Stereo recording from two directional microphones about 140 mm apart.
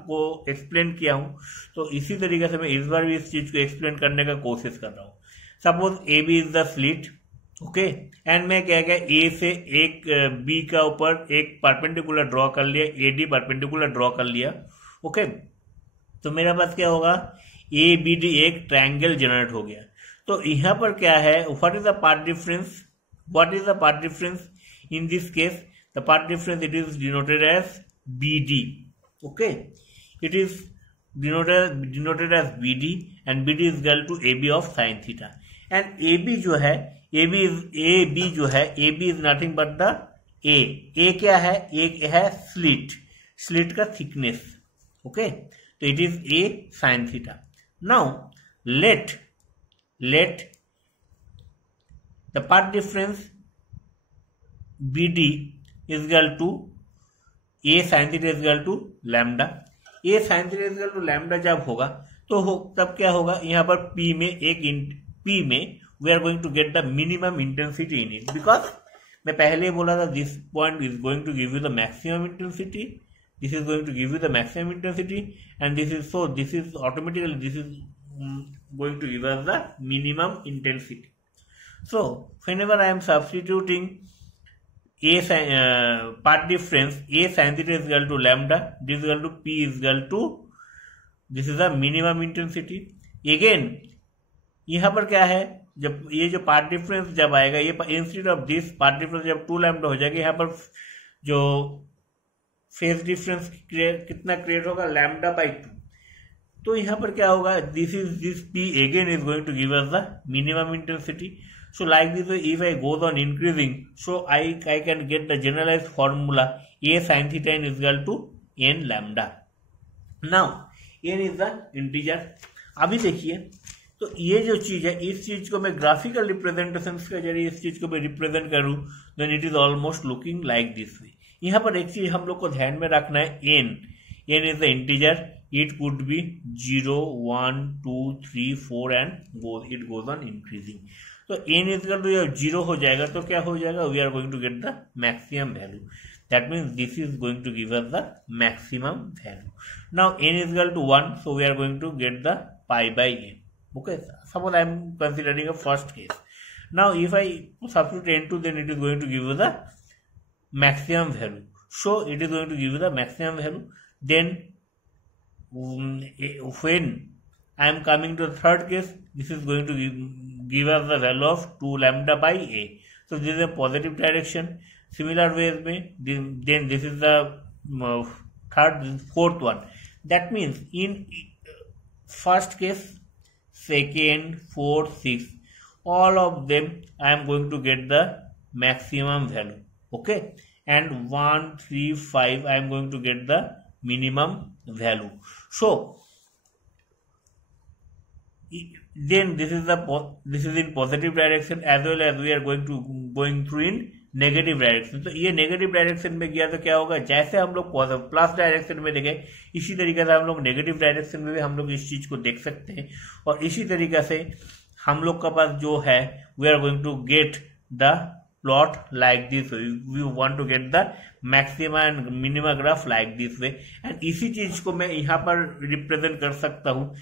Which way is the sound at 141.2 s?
50° left (ahead or behind).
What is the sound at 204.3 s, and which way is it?
Speech, 40° left (ahead or behind).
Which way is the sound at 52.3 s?
45° left (ahead or behind).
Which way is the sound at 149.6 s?
50° left (ahead or behind).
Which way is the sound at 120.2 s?
35° left (ahead or behind).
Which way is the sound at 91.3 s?
45° left (ahead or behind).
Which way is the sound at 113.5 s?
45° left (ahead or behind).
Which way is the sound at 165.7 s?
45° left (ahead or behind).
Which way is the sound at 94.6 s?
40° left (ahead or behind).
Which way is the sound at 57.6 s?
45° left (ahead or behind).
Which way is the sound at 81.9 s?
50° left (ahead or behind).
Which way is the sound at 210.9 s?
30° left (ahead or behind).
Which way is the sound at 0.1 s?
35° left (ahead or behind).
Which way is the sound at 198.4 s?
40° left (ahead or behind).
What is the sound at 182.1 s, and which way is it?
Speech, 55° left (ahead or behind).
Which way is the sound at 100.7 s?
60° left (ahead or behind).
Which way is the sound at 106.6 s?
35° left (ahead or behind).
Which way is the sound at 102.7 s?
55° left (ahead or behind).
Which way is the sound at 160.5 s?
40° left (ahead or behind).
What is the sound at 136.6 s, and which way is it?
A man's voice, 50° left (ahead or behind).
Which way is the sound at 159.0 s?
45° left (ahead or behind).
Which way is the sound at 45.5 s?
45° left (ahead or behind).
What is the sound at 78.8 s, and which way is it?
Speech, 30° left (ahead or behind).